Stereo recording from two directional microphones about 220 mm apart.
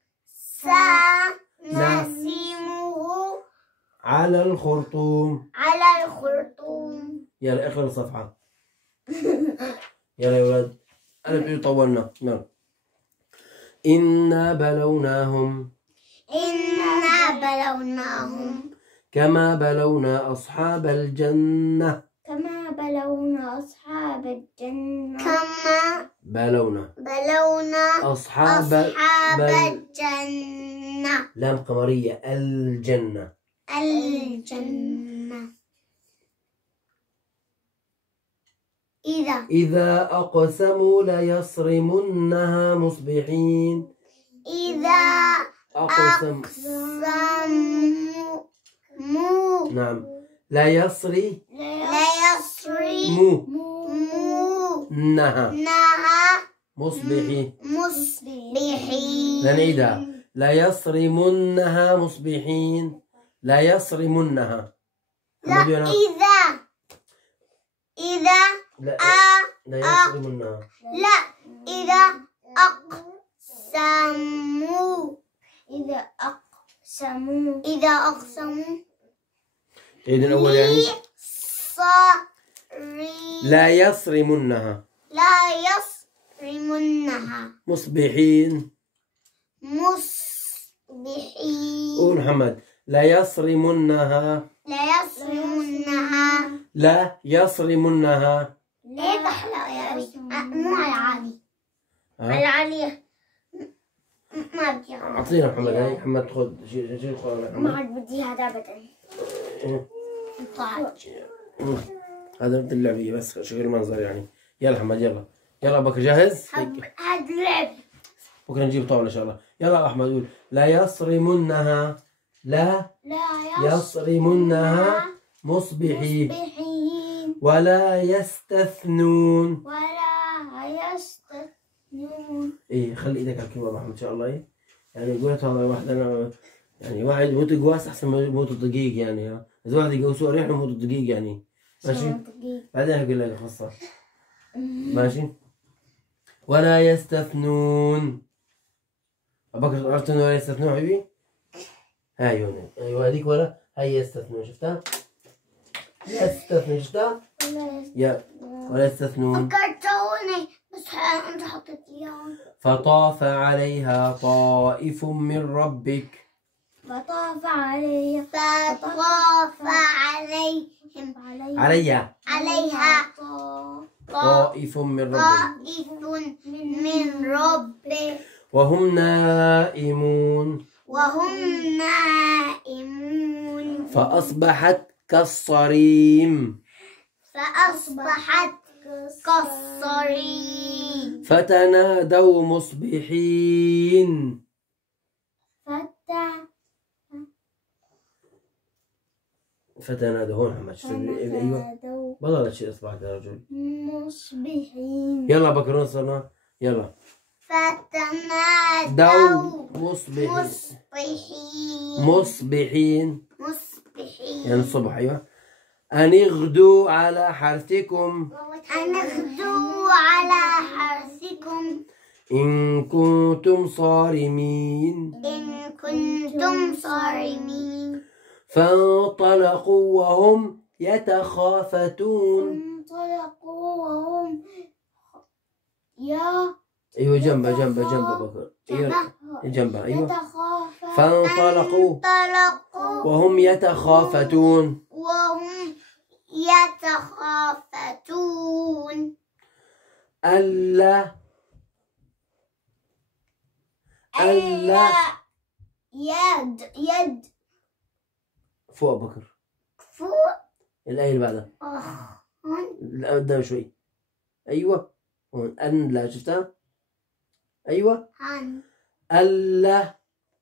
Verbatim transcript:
سنسمه على الخرطوم على الخرطوم. يلا اقرأ الصفحة. يلا يا ولاد أنا طولنا. يلا. إنا بلوناهم إنا بلوناهم كما بلونا أصحاب الجنة كما بلونا أصحاب الجنة كما بلونا بلونا أصحاب, أصحاب الجنة. لام قمرية. الجنة الجنة. إذا إذا أقسموا ليصرمنها مصبحين. إذا أقسم أقسموا مو نعم ليصري ليصري مو مو نها نها مصبحين مصبحين. نعيدها. ليصرمنها مصبحين. ليصرمنها. لا إذا إذا لا لا يصرمنها. لا إذا أقسموا إذا أقسموا إذا أقسموا. عيد الأول يعني لا يصرمنها لا يصرمنها مصبحين مصبحين. قول محمد. لا يصرمنها لا يصرمنها لا يصرمنها. ليه بحلق يا أبي؟ مو على العالي. على العالي ما بدي. أعطينا محمد. هاي محمد خذ شيل شيل خذ. ما عاد بدي هذا أبدا. هذا بدي اللعب فيه بس شغل المنظر يعني. يلا محمد يلا يلا بكر جاهز؟ هذا اللعب. بكره نجيب طاولة إن شاء الله. يلا أحمد قول. لا يصرمنها لا لا يصرمنها مصبحين ولا يستثنون ولا يستثنون. إيه خلي إيدك على الكيبورد محمد إن شاء الله. إيه يعني قلت هذا واحد أنا يعني واحد موت قواس أحسن من موت الدقيق يعني. ها إذا واحد يقوس ريح موت الدقيق يعني. ماشي. بعدين أقول لك قصة. ماشي. ولا يستثنون. أبغى عرفت إنه ولا يستثنون حبيبي؟ هاي هون أيوه هذيك ولا هاي يستثنون شفتها؟ يستثنون شفتها؟ يا ولا يستثنون. فكرتوني بس أنت حطيت إياهم. فطاف عليها طائف من ربك. فطاف عليها فطاف عليهم عليها عليها طائف من ربك طائف من ربك وهم نائمون وهم نائمون. فأصبحت كالصريم فأصبحت كالصريم. فتنادوا مصبحين فتنادوا هون محمد. ايوه بضل شيء اصبحت يا رجل. مصبحين. يلا بكر صرنا يلا. فتنادوا مصبحين مصبحين مصبحين مصبحين يعني الصبح. ايوه. أن اغدوا على حرثكم أن اغدوا على حرثكم إن كنتم صارمين إن كنتم صارمين. فانطلقوا وهم يتخافتون فانطلقوا وهم يا ايوه جنبه جنبه جنبه بكر. ايوه جنبه ايوه. فانطلقوا وهم يتخافتون وهم يتخافتون ألا ألا يد يد فوق بكر فوق الآية اللي بعدها. لا قدام شوي. أيوه هون. أن لا شفتها؟ أيوه. أن ألا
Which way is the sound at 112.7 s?
55° left (ahead or behind).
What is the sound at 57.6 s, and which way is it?
Child singing, centre (ahead or behind).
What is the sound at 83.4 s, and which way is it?
Speech, 60° left (ahead or behind).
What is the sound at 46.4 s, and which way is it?
Child singing, centre (ahead or behind).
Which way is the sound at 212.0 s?
50° left (ahead or behind).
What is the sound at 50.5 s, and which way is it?
Speech, 45° left (ahead or behind).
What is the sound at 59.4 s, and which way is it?
Speech, 55° left (ahead or behind).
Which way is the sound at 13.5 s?
60° left (ahead or behind).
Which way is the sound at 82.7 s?
5° left (ahead or behind).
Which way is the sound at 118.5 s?
55° left (ahead or behind).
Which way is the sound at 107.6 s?
25° left (ahead or behind).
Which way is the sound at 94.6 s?
Centre (ahead or behind).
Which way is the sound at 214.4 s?
50° left (ahead or behind).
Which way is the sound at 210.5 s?
5° right (ahead or behind).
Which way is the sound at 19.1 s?
50° left (ahead or behind).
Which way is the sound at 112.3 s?
60° left (ahead or behind).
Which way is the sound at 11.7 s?
55° left (ahead or behind).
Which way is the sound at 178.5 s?
55° left (ahead or behind).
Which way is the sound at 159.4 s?
5° right (ahead or behind).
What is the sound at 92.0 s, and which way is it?
Speech, 55° left (ahead or behind).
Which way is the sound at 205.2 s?
50° left (ahead or behind).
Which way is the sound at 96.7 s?
60° left (ahead or behind).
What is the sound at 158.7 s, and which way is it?
Mantra, 55° left (ahead or behind).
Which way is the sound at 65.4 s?
Centre (ahead or behind).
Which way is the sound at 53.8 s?
Centre (ahead or behind).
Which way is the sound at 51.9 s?
Centre (ahead or behind).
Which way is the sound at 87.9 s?
60° left (ahead or behind).